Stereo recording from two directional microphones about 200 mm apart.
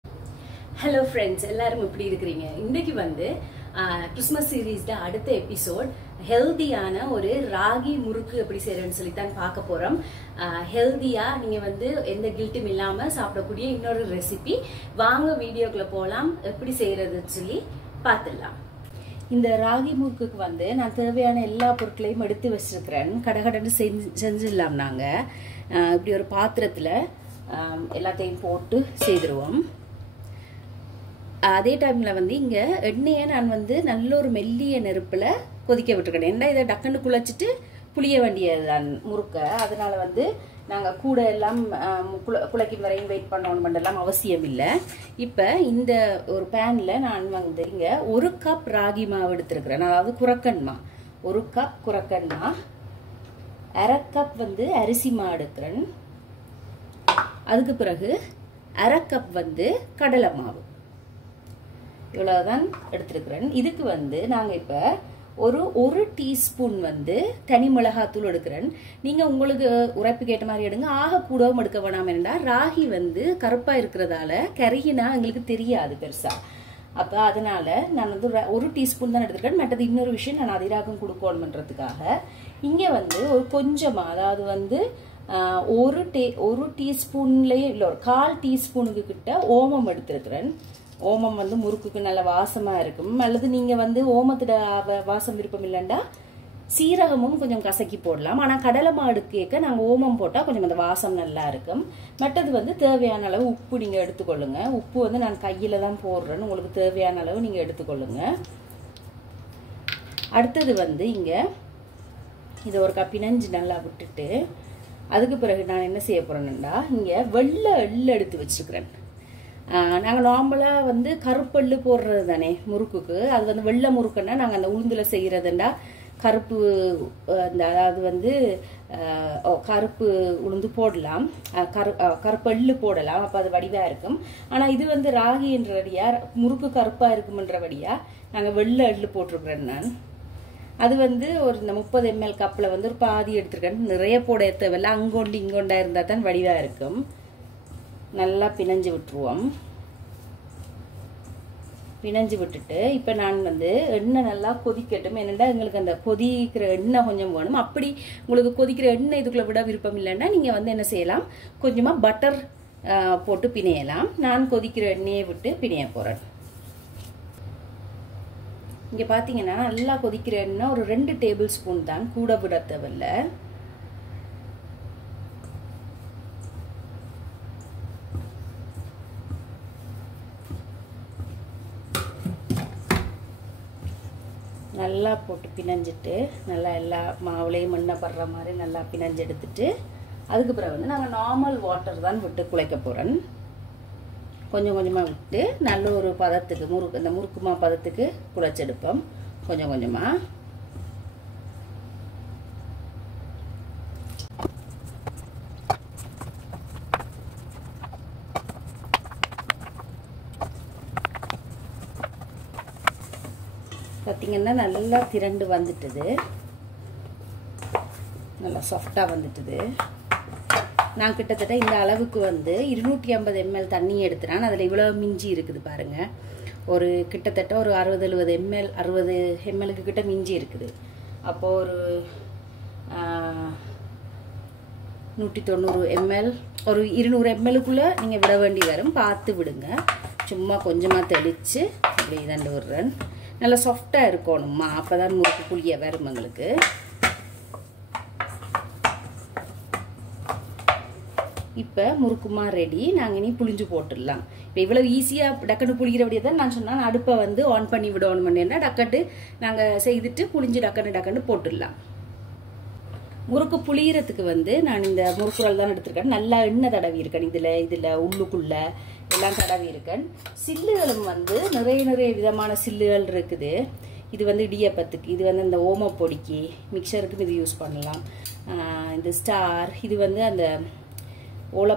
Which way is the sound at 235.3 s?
45° right (ahead or behind).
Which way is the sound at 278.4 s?
35° right (ahead or behind).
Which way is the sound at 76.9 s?
30° right (ahead or behind).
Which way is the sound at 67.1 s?
40° right (ahead or behind).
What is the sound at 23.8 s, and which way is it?
A woman's voice, 40° right (ahead or behind).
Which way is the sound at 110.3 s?
40° right (ahead or behind).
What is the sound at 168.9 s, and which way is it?
A woman's voice, 50° right (ahead or behind).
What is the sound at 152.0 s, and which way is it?
A woman's voice, 35° right (ahead or behind).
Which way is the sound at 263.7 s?
40° right (ahead or behind).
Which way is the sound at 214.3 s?
40° right (ahead or behind).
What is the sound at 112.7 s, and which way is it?
A woman's voice, 35° right (ahead or behind).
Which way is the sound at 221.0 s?
40° right (ahead or behind).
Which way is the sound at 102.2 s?
30° right (ahead or behind).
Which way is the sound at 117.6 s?
30° right (ahead or behind).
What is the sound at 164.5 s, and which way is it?
A woman's voice, 40° right (ahead or behind).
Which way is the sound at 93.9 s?
30° right (ahead or behind).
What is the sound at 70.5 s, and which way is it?
A woman's voice, 40° right (ahead or behind).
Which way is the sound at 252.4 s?
40° right (ahead or behind).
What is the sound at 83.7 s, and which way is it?
A woman's voice, 25° right (ahead or behind).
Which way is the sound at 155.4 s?
35° right (ahead or behind).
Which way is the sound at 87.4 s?
30° right (ahead or behind).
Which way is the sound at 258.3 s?
45° right (ahead or behind).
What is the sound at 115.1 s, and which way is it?
A woman's voice, 35° right (ahead or behind).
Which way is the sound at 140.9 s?
35° right (ahead or behind).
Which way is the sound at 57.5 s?
35° right (ahead or behind).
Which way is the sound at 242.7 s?
50° right (ahead or behind).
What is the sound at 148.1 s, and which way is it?
A woman's voice, 35° right (ahead or behind).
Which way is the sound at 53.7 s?
30° right (ahead or behind).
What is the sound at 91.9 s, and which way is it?
A woman's voice, 30° right (ahead or behind).